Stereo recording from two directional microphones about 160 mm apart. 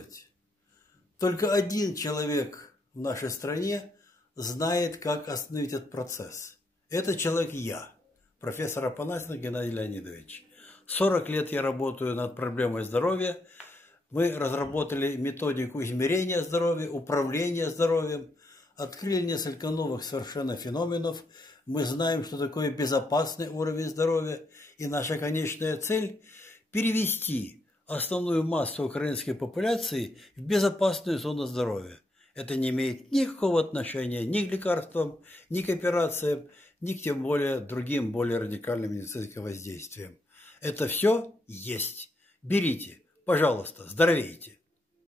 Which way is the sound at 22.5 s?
25° left (ahead or behind).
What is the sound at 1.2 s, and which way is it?
Speech, 20° left (ahead or behind).